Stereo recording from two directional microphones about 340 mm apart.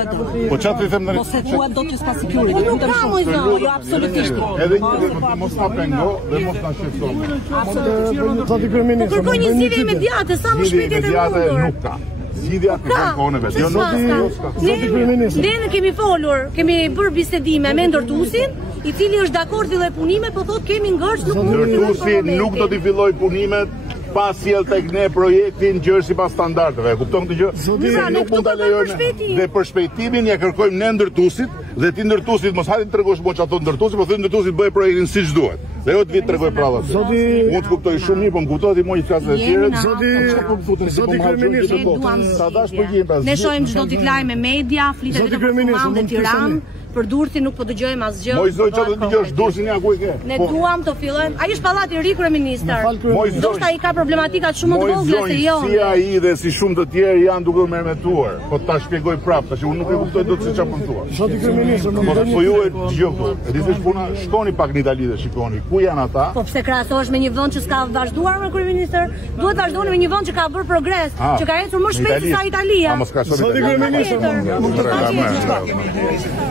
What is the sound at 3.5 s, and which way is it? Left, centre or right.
Speech, centre.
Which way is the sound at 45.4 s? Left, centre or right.
Right.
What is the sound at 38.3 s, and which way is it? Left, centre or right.
Speech, centre.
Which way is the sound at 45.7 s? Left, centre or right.
Centre.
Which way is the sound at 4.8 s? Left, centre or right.
Left.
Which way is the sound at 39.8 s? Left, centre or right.
Right.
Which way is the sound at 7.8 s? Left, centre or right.
Centre.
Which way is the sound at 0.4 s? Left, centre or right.
Centre.